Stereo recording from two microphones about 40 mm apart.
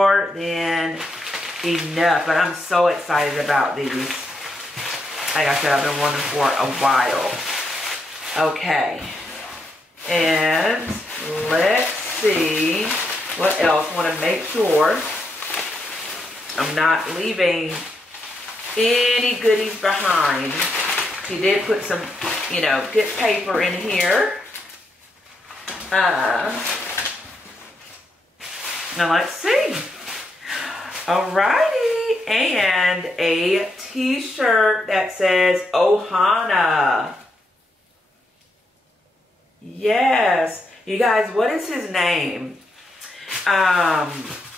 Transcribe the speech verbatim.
more than enough. But I'm so excited about these. Like I said, I've been wanting for a while. Okay. And let's see what else. I want to make sure I'm not leaving any goodies behind. She did put some, you know, good paper in here. Uh, now let's see. Alrighty. And a t-shirt that says Ohana. Yes. You guys, what is his name? Um,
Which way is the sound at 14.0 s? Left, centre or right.
Centre.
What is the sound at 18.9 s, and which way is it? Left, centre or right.
Speech, centre.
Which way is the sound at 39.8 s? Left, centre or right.
Centre.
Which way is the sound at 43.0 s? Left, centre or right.
Centre.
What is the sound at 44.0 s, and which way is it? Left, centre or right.
Speech, centre.